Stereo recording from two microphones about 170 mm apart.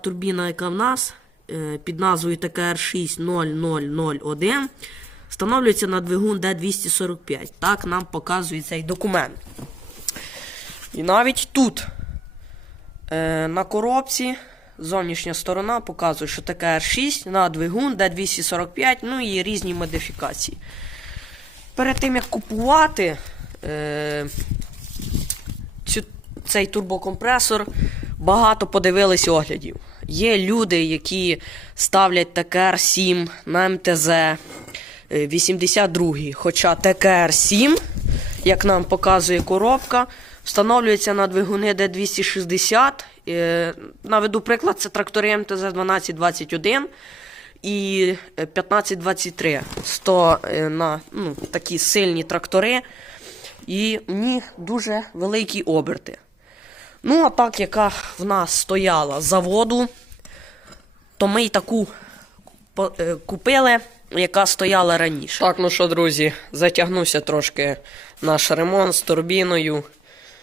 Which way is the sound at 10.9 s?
Centre (ahead or behind).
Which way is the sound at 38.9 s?
Centre (ahead or behind).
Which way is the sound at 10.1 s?
20° left (ahead or behind).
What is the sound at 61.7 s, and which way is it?
Speech, 15° right (ahead or behind).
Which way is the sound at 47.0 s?
Centre (ahead or behind).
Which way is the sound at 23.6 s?
Centre (ahead or behind).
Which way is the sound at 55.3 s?
5° right (ahead or behind).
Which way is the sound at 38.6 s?
25° right (ahead or behind).